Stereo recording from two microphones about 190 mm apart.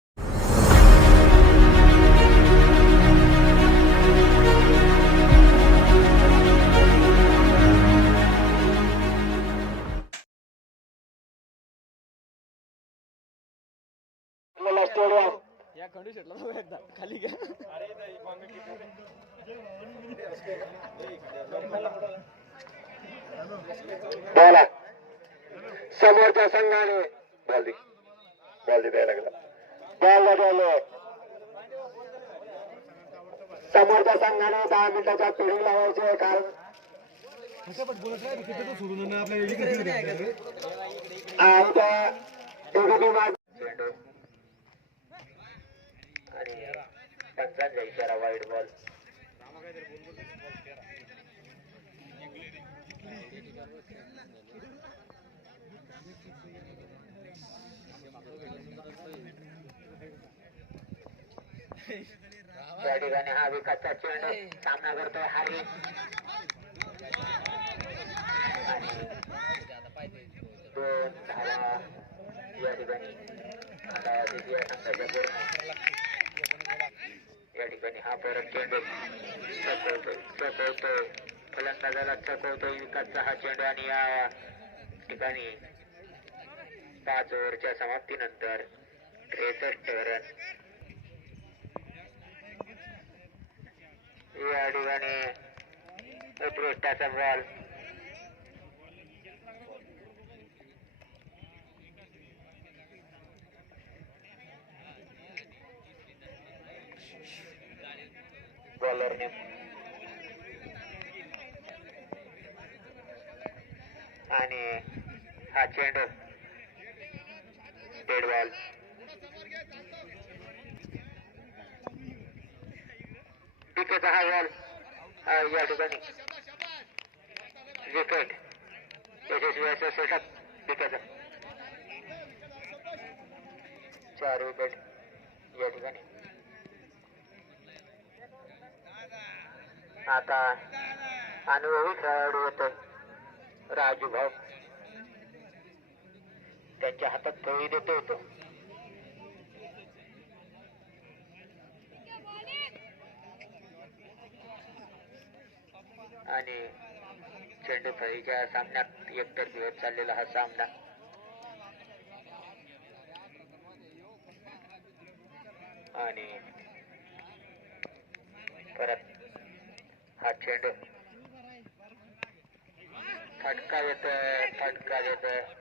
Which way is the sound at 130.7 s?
60° right (ahead or behind).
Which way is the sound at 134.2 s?
25° right (ahead or behind).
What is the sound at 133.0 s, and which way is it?
Clip-clop, 55° right (ahead or behind).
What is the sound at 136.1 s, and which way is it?
Clip-clop, 65° right (ahead or behind).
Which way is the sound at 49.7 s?
65° right (ahead or behind).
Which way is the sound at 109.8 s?
65° right (ahead or behind).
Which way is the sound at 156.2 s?
55° right (ahead or behind).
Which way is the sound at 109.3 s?
60° right (ahead or behind).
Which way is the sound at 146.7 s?
40° right (ahead or behind).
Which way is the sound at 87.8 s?
75° right (ahead or behind).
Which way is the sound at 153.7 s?
45° right (ahead or behind).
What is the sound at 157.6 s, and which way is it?
A man's voice, 55° right (ahead or behind).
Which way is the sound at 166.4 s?
55° right (ahead or behind).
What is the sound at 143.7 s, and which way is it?
A man's voice, 30° right (ahead or behind).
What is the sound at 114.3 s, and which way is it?
A man's voice, 40° right (ahead or behind).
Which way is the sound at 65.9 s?
65° right (ahead or behind).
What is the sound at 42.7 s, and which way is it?
Speech, 55° right (ahead or behind).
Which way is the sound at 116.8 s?
55° right (ahead or behind).